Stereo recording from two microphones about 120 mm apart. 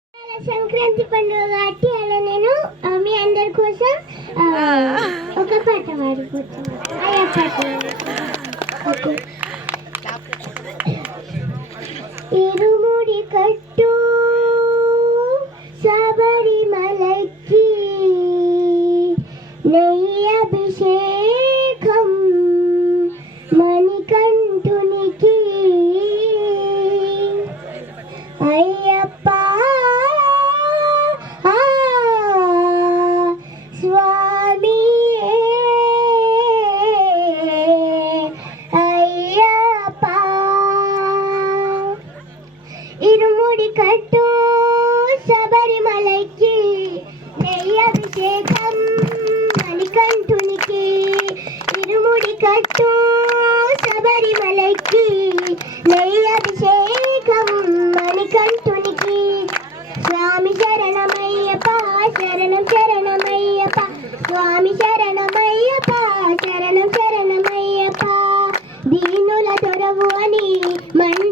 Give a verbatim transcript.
సంక్రాంతి పండుగ కాబట్టి అలా నేను మీ అందరి కోసం ఒక పాట పాడుకుంటున్నాను. అయ్యా పాట ఇరుముడి కట్టు శబరిమలకి నెయ్యి అభిషేకం మణికంఠునికి అయ్యప్ప స్వామి అయ్యప్ప ఇరుముడి కట్టు శబరిమలకి నెయ్యి అభిషేకం మణికంఠునికి ఇరుముడి కట్టు శబరిమలకి నెయ్యి అభిషేకం మణికంఠునికి స్వామి శరణమయ్యప్ప శరణం శరణమయ్యప్ప స్వామి శరణమయ్యప్ప శరణం శరణమయ్యప్ప దీనుల దొరవు అని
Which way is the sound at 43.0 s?
30° right (ahead or behind).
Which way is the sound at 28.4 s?
40° right (ahead or behind).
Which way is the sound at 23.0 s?
20° right (ahead or behind).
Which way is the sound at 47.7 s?
30° right (ahead or behind).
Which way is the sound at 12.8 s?
35° right (ahead or behind).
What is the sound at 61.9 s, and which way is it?
Child singing, 45° right (ahead or behind).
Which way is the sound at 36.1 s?
40° right (ahead or behind).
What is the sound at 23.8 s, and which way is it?
Child singing, 35° right (ahead or behind).